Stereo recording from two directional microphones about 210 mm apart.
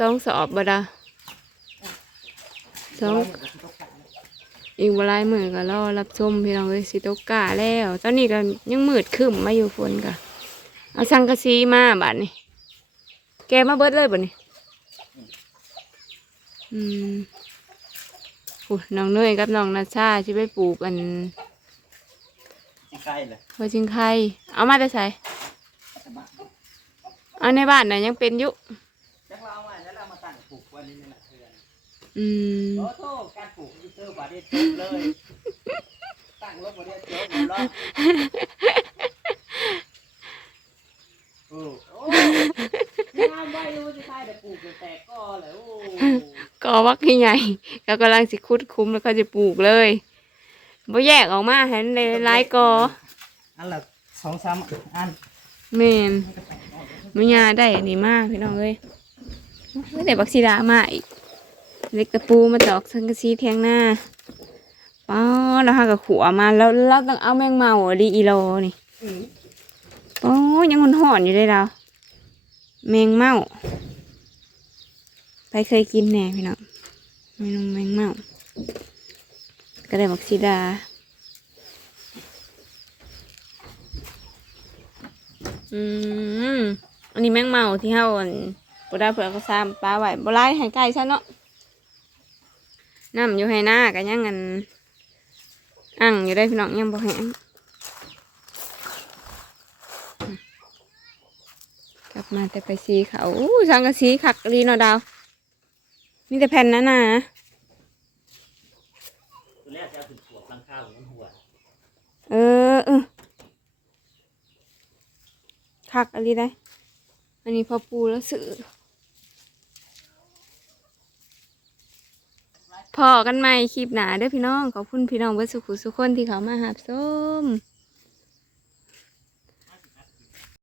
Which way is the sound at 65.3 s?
10° right (ahead or behind).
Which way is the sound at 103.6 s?
15° right (ahead or behind).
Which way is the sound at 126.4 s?
25° right (ahead or behind).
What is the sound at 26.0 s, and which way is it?
Chicken, 35° left (ahead or behind).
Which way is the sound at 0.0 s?
Centre (ahead or behind).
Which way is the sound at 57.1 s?
40° right (ahead or behind).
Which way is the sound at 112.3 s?
5° left (ahead or behind).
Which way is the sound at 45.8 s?
5° left (ahead or behind).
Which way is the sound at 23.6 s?
Centre (ahead or behind).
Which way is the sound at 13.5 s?
10° left (ahead or behind).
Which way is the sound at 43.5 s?
Centre (ahead or behind).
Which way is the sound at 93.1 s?
5° right (ahead or behind).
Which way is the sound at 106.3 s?
Centre (ahead or behind).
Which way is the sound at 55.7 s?
15° right (ahead or behind).